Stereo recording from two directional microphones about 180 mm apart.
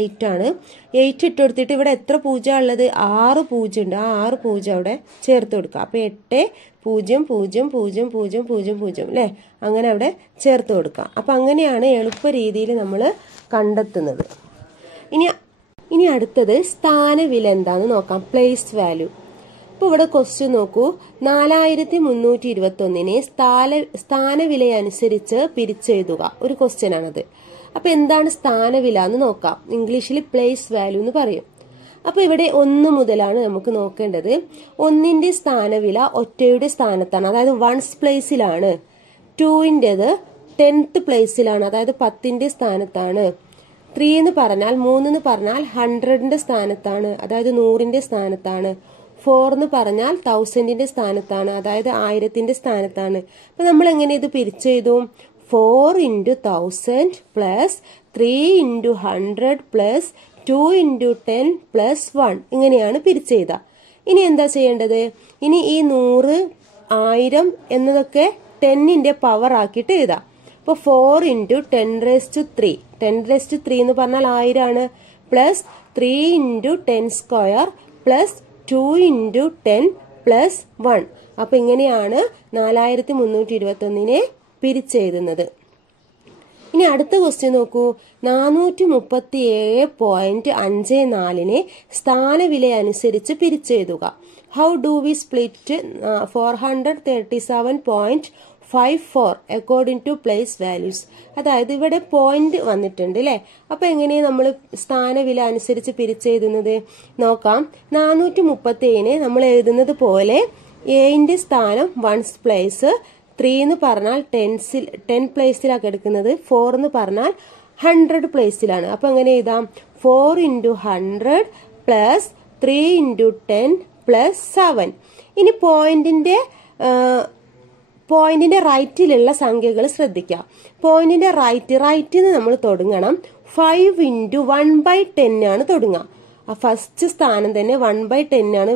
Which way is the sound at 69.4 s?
50° right (ahead or behind).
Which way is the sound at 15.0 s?
40° right (ahead or behind).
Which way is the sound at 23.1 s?
50° right (ahead or behind).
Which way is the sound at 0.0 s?
45° right (ahead or behind).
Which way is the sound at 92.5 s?
50° right (ahead or behind).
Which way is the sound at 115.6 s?
50° right (ahead or behind).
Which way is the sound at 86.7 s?
50° right (ahead or behind).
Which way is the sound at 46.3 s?
50° right (ahead or behind).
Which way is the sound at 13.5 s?
20° right (ahead or behind).